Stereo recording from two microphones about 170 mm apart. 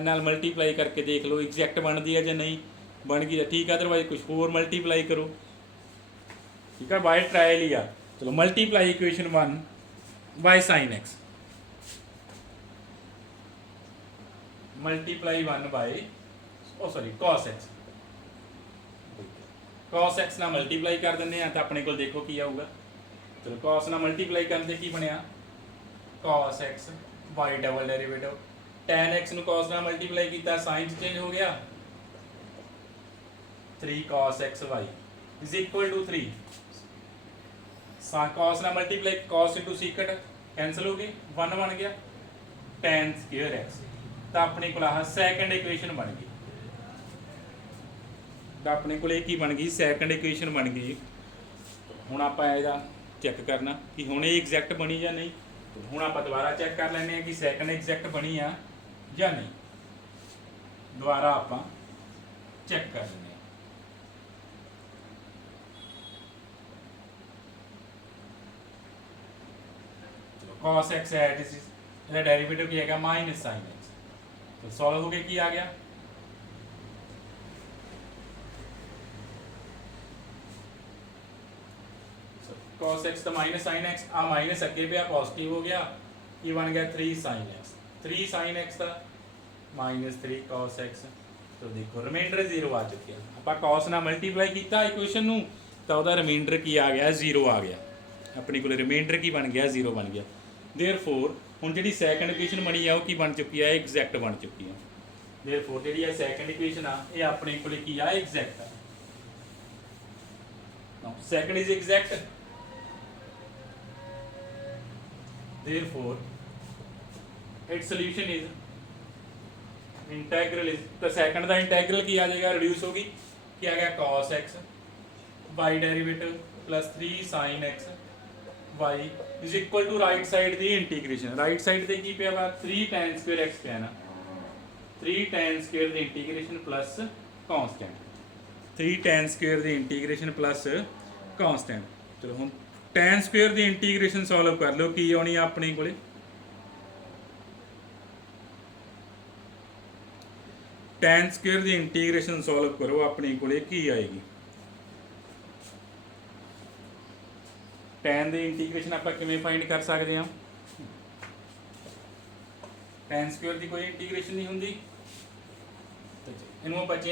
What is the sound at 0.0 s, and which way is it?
Speech, 35° left (ahead or behind).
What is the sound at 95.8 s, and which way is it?
A man's voice, 30° left (ahead or behind).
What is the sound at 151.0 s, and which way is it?
Speech, 80° left.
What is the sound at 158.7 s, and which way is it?
Speech, 25° right (ahead or behind).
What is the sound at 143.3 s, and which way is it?
Speech, 85° left.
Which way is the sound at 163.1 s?
15° right (ahead or behind).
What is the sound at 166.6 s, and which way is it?
Speech, 20° right (ahead or behind).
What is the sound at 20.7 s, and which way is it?
Speech, 40° right (ahead or behind).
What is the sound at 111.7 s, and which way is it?
Speech, 20° right (ahead or behind).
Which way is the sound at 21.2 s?
55° right (ahead or behind).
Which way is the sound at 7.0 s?
Centre (ahead or behind).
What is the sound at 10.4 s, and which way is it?
A man's voice, 85° right.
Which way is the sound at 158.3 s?
5° right (ahead or behind).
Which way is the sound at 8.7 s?
60° right (ahead or behind).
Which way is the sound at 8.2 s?
35° right (ahead or behind).